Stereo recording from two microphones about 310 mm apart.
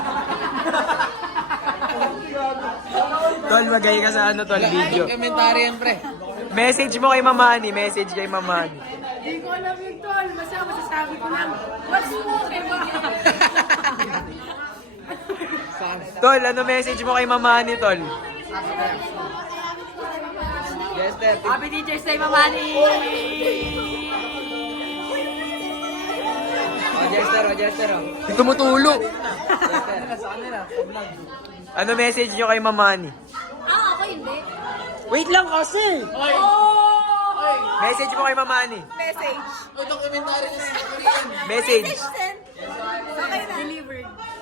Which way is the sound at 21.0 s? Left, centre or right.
Right.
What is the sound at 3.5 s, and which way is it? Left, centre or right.
A man's voice, centre.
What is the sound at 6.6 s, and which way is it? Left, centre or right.
A man's voice, centre.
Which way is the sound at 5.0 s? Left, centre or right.
Right.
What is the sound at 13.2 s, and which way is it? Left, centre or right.
Chuckle, right.